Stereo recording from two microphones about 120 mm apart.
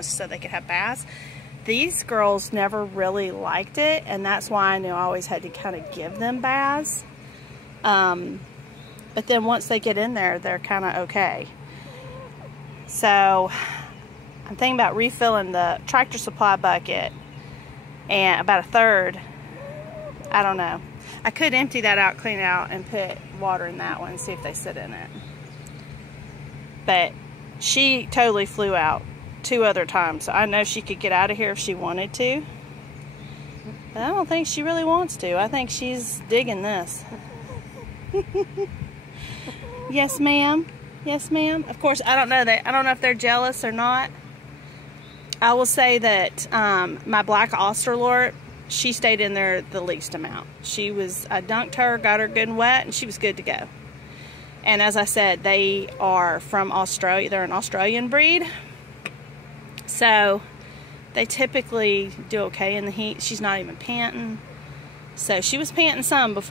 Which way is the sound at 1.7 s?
10° right (ahead or behind).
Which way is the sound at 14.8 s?
40° right (ahead or behind).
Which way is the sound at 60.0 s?
40° right (ahead or behind).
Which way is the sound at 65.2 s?
45° right (ahead or behind).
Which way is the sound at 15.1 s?
25° right (ahead or behind).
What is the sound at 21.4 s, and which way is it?
Speech, 5° right (ahead or behind).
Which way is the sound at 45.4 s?
30° right (ahead or behind).